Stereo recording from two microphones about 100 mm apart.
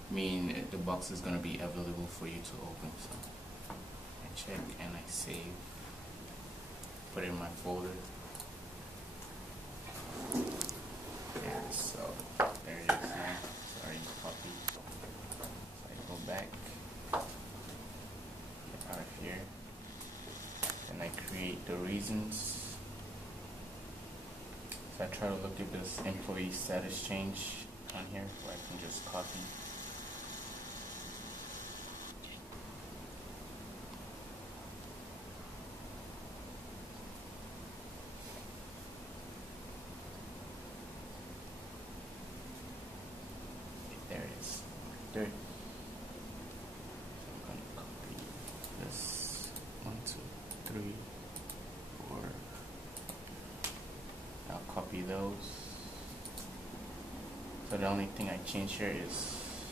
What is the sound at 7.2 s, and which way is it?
Speech, 5° right (ahead or behind).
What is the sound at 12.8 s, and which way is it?
Stir, 15° right (ahead or behind).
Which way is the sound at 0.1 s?
Centre (ahead or behind).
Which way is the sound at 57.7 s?
15° right (ahead or behind).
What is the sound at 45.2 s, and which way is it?
Speech, 15° right (ahead or behind).